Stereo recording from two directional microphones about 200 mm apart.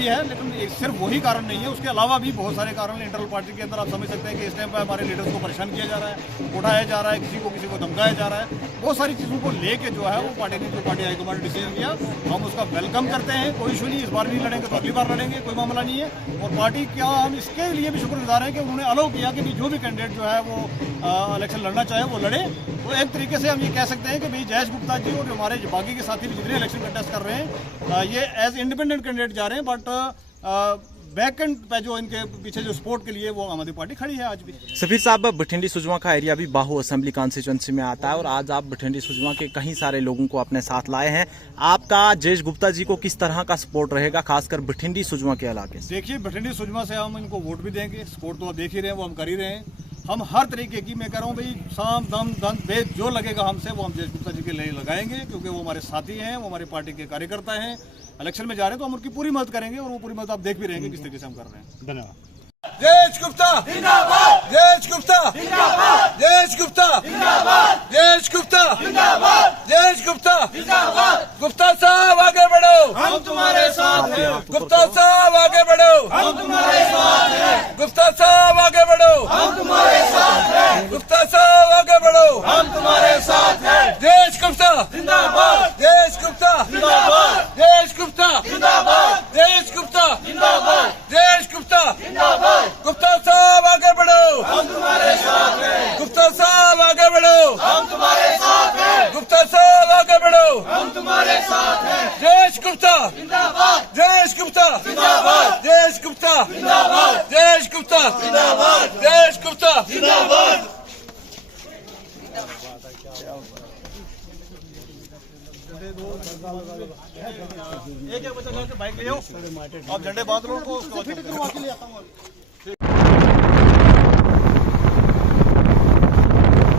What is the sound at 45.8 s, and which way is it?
Speech, centre (ahead or behind).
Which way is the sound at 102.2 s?
10° left (ahead or behind).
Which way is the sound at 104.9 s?
Centre (ahead or behind).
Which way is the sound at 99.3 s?
15° left (ahead or behind).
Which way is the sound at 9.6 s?
Centre (ahead or behind).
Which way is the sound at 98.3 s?
5° right (ahead or behind).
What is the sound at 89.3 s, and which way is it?
Battle cry, 10° left (ahead or behind).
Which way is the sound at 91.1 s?
5° left (ahead or behind).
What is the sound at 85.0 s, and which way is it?
Battle cry, 5° right (ahead or behind).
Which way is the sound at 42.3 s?
20° right (ahead or behind).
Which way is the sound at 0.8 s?
Centre (ahead or behind).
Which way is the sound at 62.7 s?
10° left (ahead or behind).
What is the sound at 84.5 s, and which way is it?
Battle cry, 5° left (ahead or behind).